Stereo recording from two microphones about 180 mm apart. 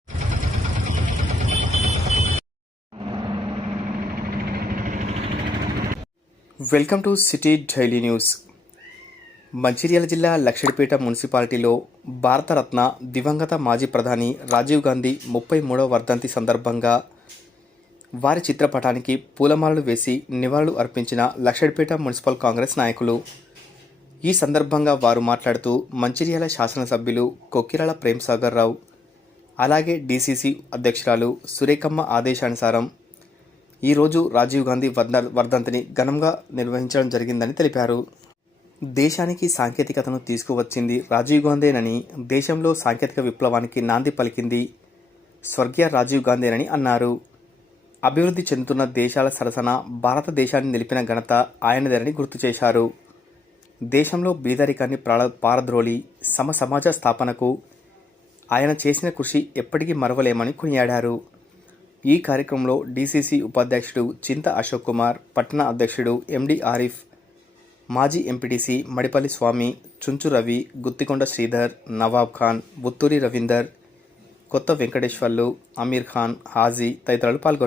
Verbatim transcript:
Welcome to city daily news. Mancherial జిల్లా లక్షడిపేట మున్సిపాలిటీలో భారతరత్న దివంగత మాజీ ప్రధాని రాజీవ్ గాంధీ ముప్పై మూడవ వర్ధంతి సందర్భంగా వారి చిత్రపటానికి పూలమాలలు వేసి నివాళులు అర్పించిన లక్షడిపేట మున్సిపల్ కాంగ్రెస్ నాయకులు. ఈ సందర్భంగా వారు మాట్లాడుతూ మంచిర్యాల శాసనసభ్యులు కొక్కిరాల ప్రేమ్సాగర్ రావు అలాగే డీసీసీ అధ్యక్షురాలు సురేఖమ్మ ఆదేశానుసారం ఈరోజు రాజీవ్ గాంధీ వర్ధంతిని ఘనంగా నిర్వహించడం జరిగిందని తెలిపారు. దేశానికి సాంకేతికతను తీసుకువచ్చింది రాజీవ్ గాంధీనని, దేశంలో సాంకేతిక విప్లవానికి నాంది పలికింది స్వర్గీయ రాజీవ్ గాంధీనని అన్నారు. అభివృద్ధి చెందుతున్న దేశాల సరసన భారతదేశాన్ని నిలిపిన ఘనత ఆయనదేనని గుర్తు చేశారు. దేశంలో బీదరికాన్ని పారద్రోలి సమ సమాజ స్థాపనకు ఆయన చేసిన కృషి ఎప్పటికీ మరవలేమని కొనియాడారు. ఈ కార్యక్రమంలో డీసీసీ ఉపాధ్యక్షుడు చింత అశోక్ కుమార్, పట్టణ అధ్యక్షుడు ఎండి ఆరిఫ్, మాజీ ఎంపీటీసీ మడిపల్లి స్వామి, చుంచు రవి, గుత్తికొండ శ్రీధర్, నవాబ్ ఖాన్, బుత్తూరి రవీందర్, కొత్త వెంకటేశ్వర్లు, అమీర్ ఖాన్, హాజీ తదితరులు పాల్గొన్నారు.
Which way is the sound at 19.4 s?
10° left (ahead or behind).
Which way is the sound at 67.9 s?
5° left (ahead or behind).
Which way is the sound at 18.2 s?
5° left (ahead or behind).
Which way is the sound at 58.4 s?
10° left (ahead or behind).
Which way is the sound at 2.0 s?
35° right (ahead or behind).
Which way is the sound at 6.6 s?
10° left (ahead or behind).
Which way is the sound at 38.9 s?
20° left (ahead or behind).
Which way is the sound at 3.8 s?
50° right (ahead or behind).